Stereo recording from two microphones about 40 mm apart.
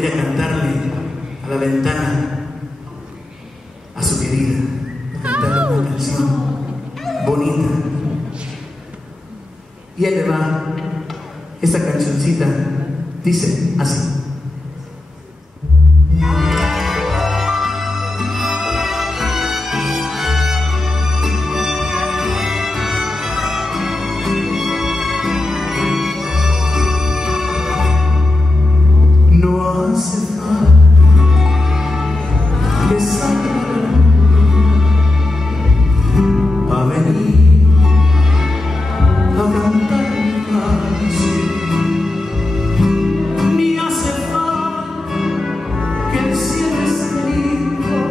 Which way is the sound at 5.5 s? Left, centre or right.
Right.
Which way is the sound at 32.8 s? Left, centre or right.
Centre.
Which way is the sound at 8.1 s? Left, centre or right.
Right.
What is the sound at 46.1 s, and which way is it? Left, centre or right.
Music, centre.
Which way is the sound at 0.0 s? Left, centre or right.
Centre.